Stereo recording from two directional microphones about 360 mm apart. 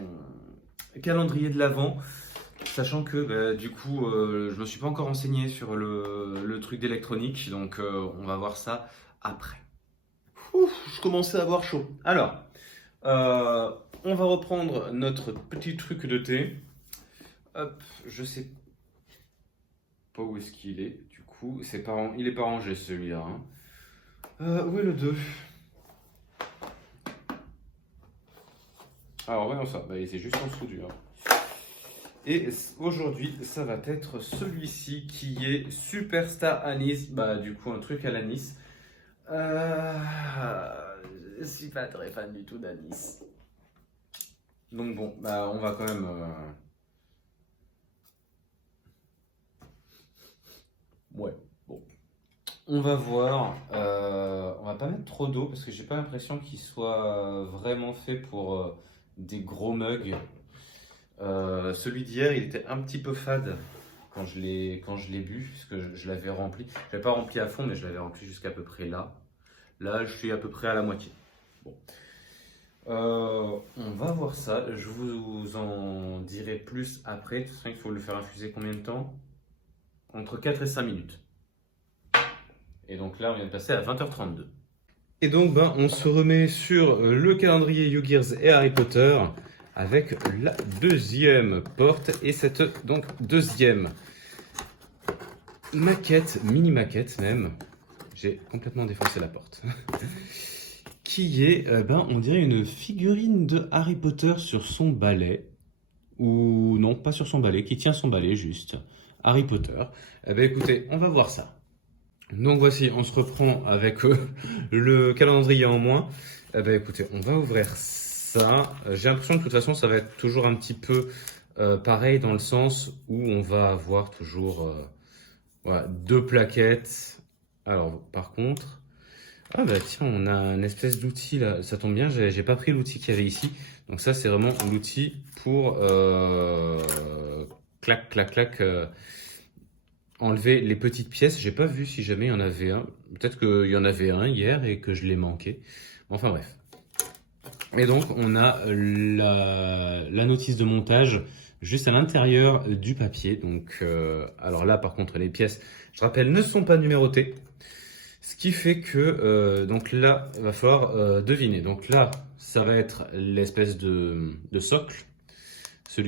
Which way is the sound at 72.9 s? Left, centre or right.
Centre.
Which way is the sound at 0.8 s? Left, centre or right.
Centre.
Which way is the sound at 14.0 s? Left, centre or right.
Centre.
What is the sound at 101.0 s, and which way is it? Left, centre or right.
A man's voice, right.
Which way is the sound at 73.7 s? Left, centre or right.
Centre.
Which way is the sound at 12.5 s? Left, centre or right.
Centre.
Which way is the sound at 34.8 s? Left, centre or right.
Centre.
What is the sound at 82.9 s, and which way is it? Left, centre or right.
Speech, centre.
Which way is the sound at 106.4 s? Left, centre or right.
Right.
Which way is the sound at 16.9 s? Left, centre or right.
Centre.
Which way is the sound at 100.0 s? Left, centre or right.
Right.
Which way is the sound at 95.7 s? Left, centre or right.
Right.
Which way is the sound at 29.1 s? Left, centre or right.
Centre.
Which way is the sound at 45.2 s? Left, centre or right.
Centre.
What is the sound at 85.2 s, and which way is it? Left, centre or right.
Speech, right.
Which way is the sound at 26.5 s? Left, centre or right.
Centre.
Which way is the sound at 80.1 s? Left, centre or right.
Centre.